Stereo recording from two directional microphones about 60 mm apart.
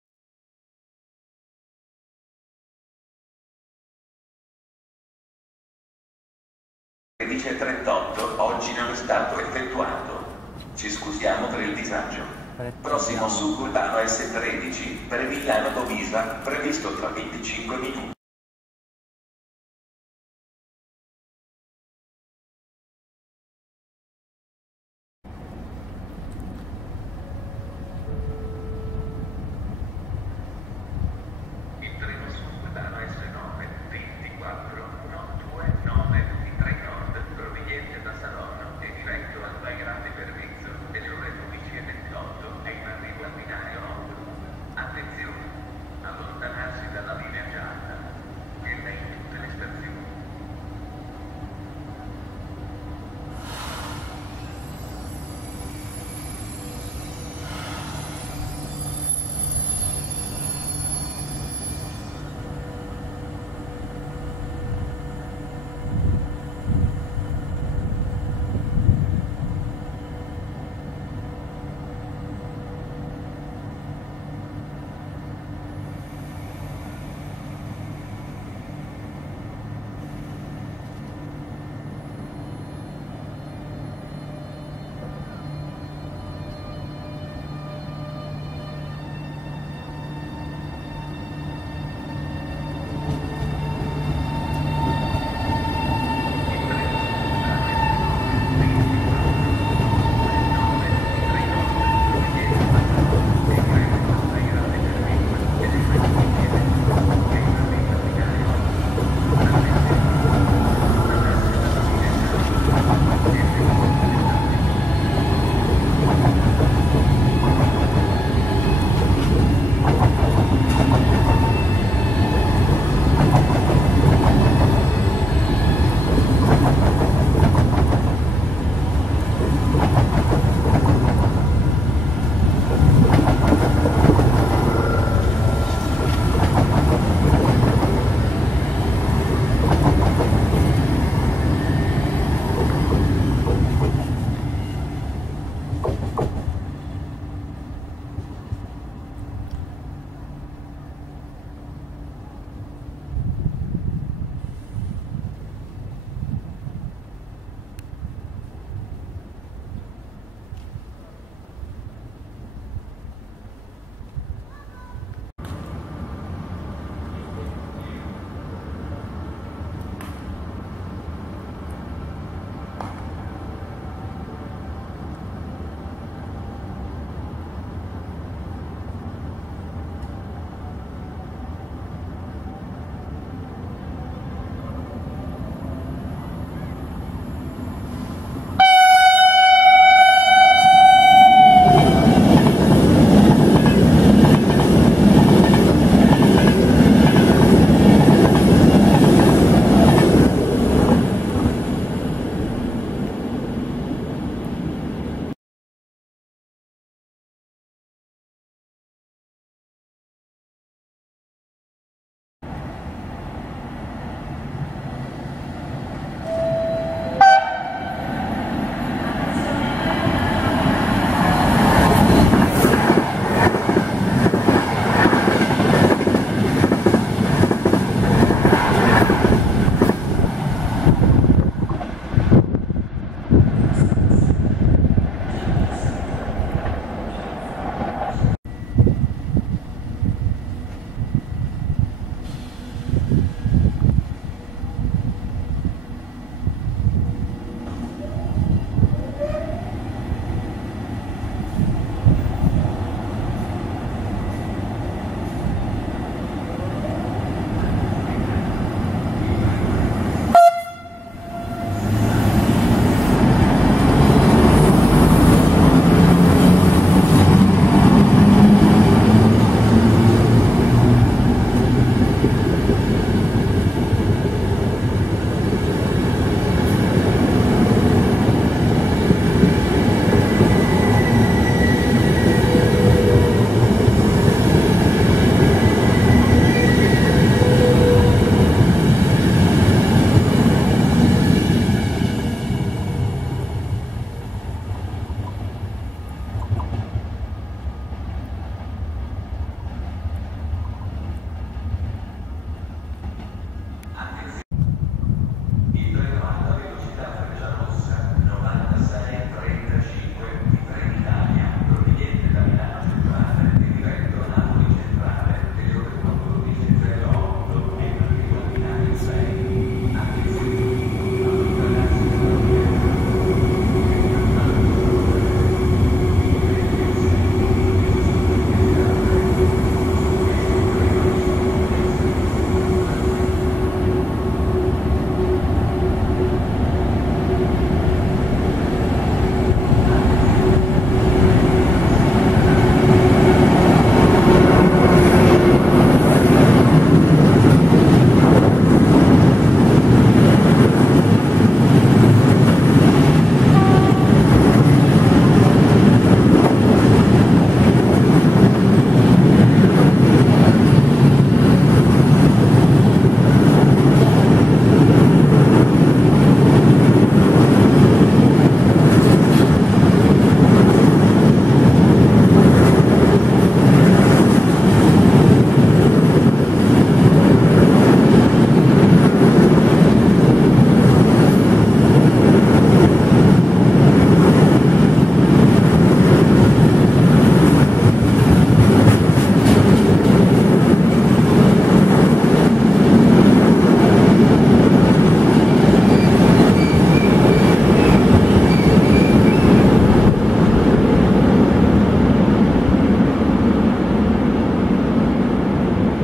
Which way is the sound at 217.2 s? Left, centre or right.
Left.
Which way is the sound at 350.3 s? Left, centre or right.
Left.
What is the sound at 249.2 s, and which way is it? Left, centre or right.
Vehicle, centre.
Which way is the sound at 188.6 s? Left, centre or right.
Right.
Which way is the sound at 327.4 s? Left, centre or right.
Left.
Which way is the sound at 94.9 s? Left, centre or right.
Left.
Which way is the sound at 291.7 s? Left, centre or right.
Centre.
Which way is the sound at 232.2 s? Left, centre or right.
Centre.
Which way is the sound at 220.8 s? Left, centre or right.
Centre.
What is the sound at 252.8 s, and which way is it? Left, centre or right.
Train, centre.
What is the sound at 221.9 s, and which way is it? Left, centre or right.
Train, left.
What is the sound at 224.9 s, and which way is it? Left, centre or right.
Train, left.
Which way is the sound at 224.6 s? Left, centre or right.
Centre.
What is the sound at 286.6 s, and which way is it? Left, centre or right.
Train, right.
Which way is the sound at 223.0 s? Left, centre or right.
Left.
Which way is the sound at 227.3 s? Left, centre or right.
Left.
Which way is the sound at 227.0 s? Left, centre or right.
Centre.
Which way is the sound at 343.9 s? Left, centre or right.
Left.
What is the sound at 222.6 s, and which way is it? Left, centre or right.
Train, left.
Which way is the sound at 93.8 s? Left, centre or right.
Centre.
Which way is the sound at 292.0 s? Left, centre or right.
Centre.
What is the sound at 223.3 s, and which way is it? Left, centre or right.
Train, left.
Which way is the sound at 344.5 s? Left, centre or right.
Left.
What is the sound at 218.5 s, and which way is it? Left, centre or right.
Train, left.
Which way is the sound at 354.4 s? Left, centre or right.
Left.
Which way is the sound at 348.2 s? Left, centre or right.
Left.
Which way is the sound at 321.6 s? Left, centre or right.
Left.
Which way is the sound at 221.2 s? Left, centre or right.
Centre.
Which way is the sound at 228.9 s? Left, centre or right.
Left.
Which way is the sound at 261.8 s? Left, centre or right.
Centre.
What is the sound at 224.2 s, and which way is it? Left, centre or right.
Vehicle, left.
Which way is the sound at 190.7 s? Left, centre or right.
Centre.